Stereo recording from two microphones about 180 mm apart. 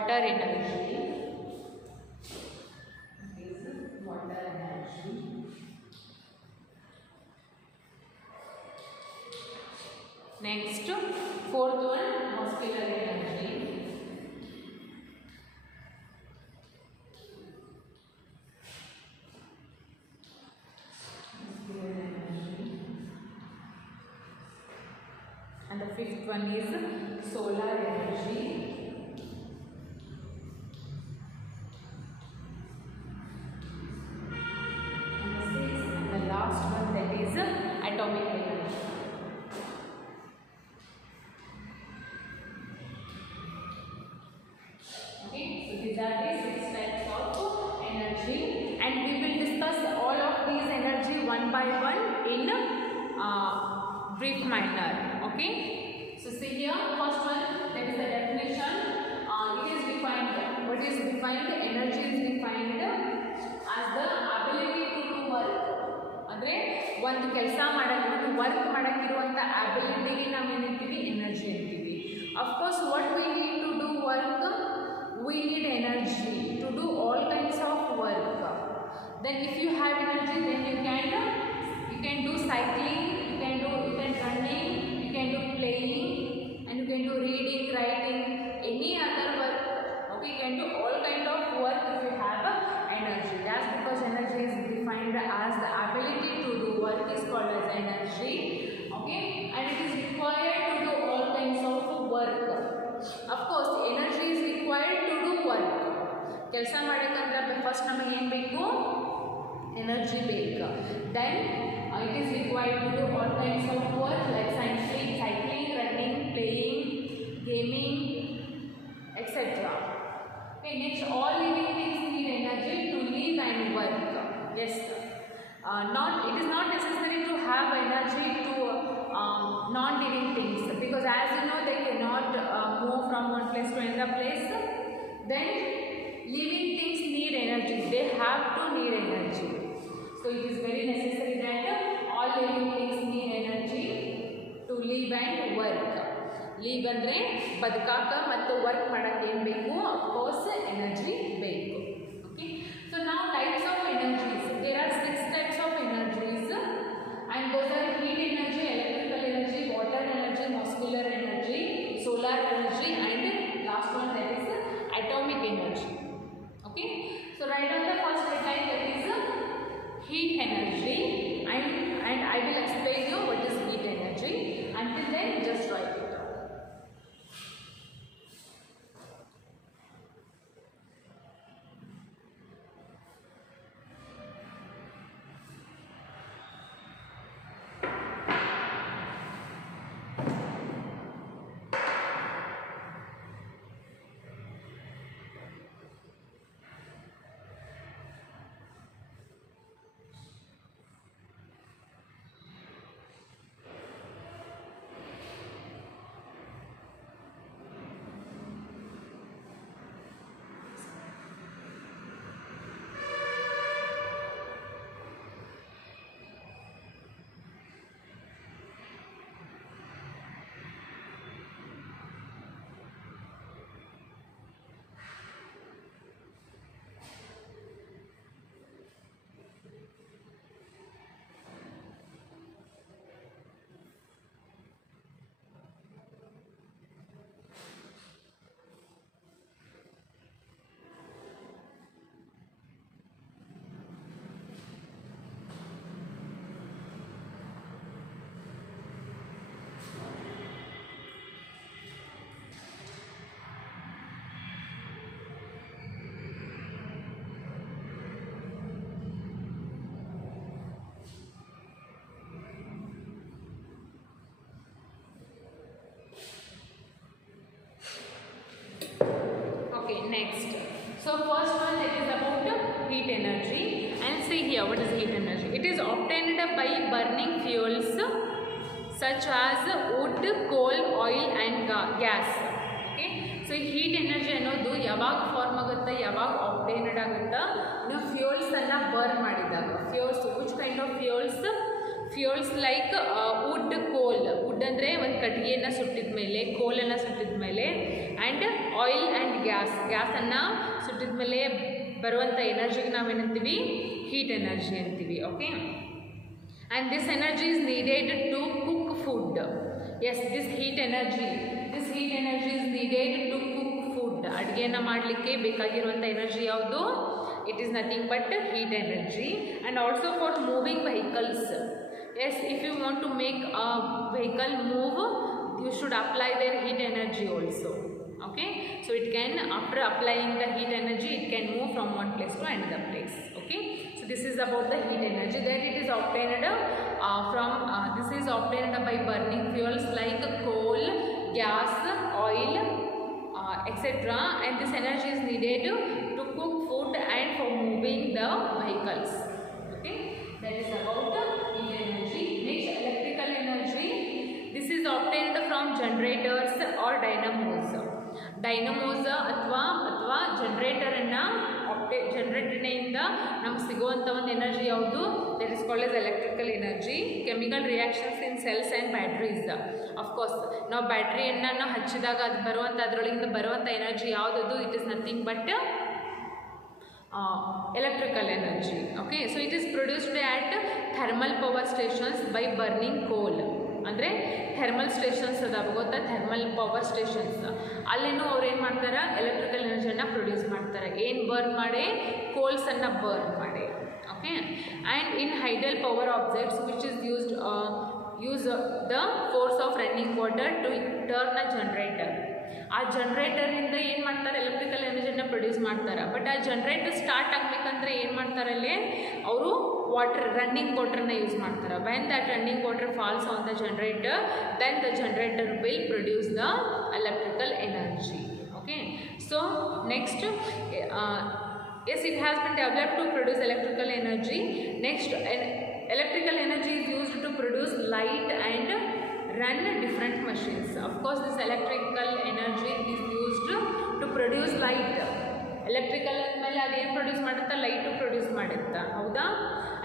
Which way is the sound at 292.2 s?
Centre (ahead or behind).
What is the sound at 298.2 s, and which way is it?
A woman's voice, 5° left (ahead or behind).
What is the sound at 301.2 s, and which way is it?
A woman's voice, 5° left (ahead or behind).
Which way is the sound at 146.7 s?
25° left (ahead or behind).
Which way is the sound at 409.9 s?
5° left (ahead or behind).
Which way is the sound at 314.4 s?
5° left (ahead or behind).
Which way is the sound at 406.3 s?
Centre (ahead or behind).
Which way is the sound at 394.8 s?
5° left (ahead or behind).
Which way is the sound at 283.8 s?
5° left (ahead or behind).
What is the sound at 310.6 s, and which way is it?
A woman's voice, 5° left (ahead or behind).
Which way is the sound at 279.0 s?
Centre (ahead or behind).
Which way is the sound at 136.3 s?
15° left (ahead or behind).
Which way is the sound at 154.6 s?
25° left (ahead or behind).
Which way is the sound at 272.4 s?
10° left (ahead or behind).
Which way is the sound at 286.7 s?
5° left (ahead or behind).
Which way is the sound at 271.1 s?
25° left (ahead or behind).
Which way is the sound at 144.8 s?
15° left (ahead or behind).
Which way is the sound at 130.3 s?
15° left (ahead or behind).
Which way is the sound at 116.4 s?
15° left (ahead or behind).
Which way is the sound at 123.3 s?
20° left (ahead or behind).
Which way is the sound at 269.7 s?
50° left (ahead or behind).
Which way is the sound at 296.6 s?
Centre (ahead or behind).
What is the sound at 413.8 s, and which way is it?
A woman's voice, centre (ahead or behind).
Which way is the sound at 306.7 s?
5° left (ahead or behind).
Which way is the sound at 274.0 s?
Centre (ahead or behind).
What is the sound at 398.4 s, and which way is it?
A woman's voice, 5° left (ahead or behind).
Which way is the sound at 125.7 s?
15° left (ahead or behind).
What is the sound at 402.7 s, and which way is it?
A woman's voice, 5° left (ahead or behind).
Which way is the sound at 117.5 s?
15° left (ahead or behind).